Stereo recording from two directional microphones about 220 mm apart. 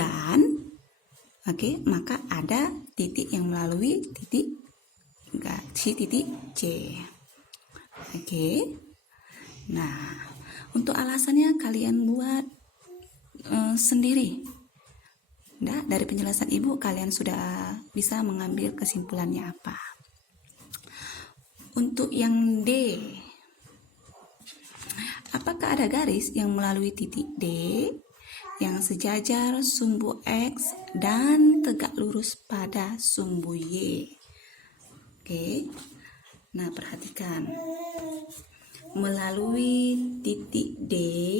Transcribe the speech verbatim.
dan oke, okay, maka ada titik yang melalui titik si titik C. Oke. Okay. Nah, untuk alasannya kalian buat uh, sendiri. Nah, dari penjelasan Ibu kalian sudah bisa mengambil kesimpulannya apa. Untuk yang D, apakah ada garis yang melalui titik D yang sejajar sumbu X dan tegak lurus pada sumbu Y? Oke, nah perhatikan, melalui titik D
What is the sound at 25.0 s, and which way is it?
Speech, 45° left (ahead or behind).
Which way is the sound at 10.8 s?
45° left (ahead or behind).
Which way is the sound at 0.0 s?
50° left (ahead or behind).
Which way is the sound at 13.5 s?
45° left (ahead or behind).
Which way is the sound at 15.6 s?
45° left (ahead or behind).